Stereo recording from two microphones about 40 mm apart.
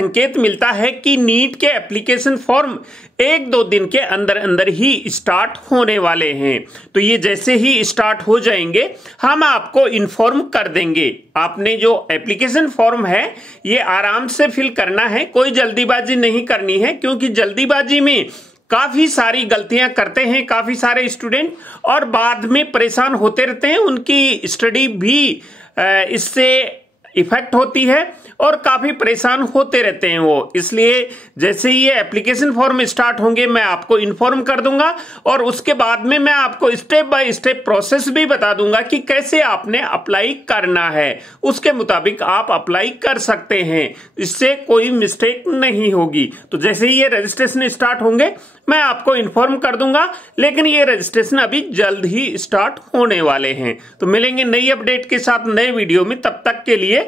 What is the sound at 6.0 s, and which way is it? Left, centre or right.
Speech, left.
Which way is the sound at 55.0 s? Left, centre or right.
Centre.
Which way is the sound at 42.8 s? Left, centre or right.
Left.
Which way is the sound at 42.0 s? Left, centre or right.
Left.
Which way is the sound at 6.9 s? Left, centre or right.
Left.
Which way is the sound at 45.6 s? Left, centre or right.
Left.